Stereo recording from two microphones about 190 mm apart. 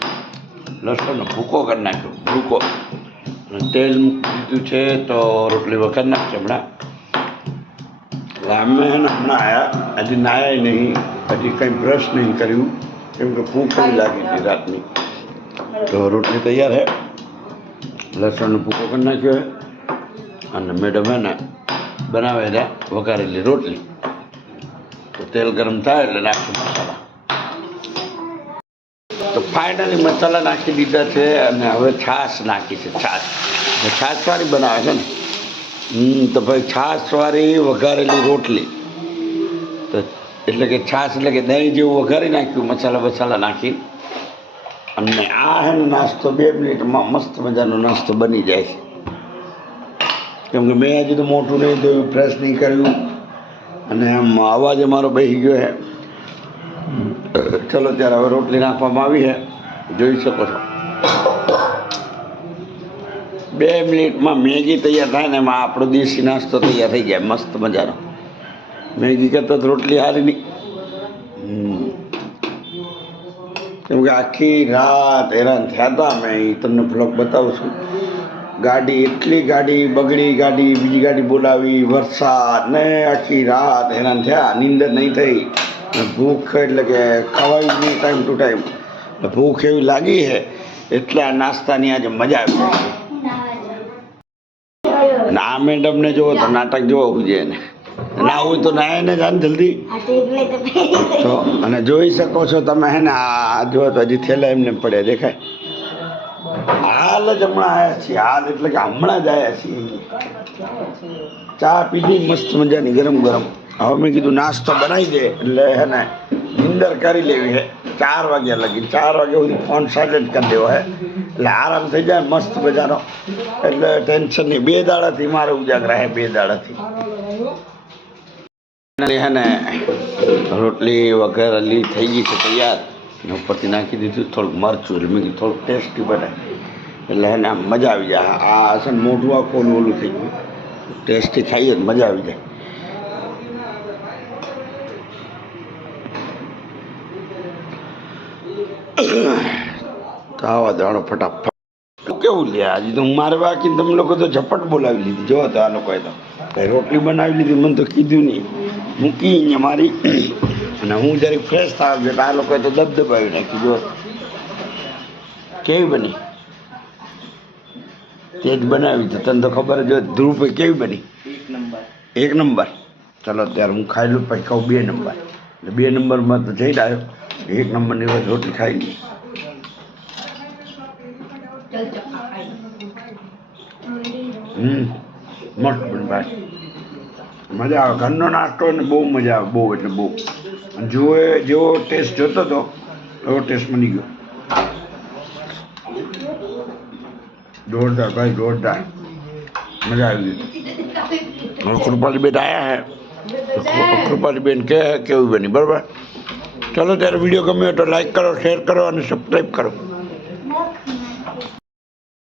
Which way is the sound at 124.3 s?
35° left (ahead or behind).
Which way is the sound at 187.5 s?
15° left (ahead or behind).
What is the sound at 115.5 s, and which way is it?
A man's voice, 15° left (ahead or behind).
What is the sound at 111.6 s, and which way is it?
A man's voice, 20° left (ahead or behind).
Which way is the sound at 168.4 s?
25° left (ahead or behind).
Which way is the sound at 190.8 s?
15° left (ahead or behind).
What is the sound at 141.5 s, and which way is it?
A man's voice, 20° left (ahead or behind).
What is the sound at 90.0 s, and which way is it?
A man's voice, 5° left (ahead or behind).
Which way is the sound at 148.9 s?
10° right (ahead or behind).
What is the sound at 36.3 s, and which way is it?
A man's voice, centre (ahead or behind).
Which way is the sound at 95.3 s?
Centre (ahead or behind).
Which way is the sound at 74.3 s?
35° left (ahead or behind).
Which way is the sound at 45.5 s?
25° left (ahead or behind).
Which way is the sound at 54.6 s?
5° left (ahead or behind).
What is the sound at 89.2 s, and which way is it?
Speech, 40° left (ahead or behind).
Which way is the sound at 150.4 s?
Centre (ahead or behind).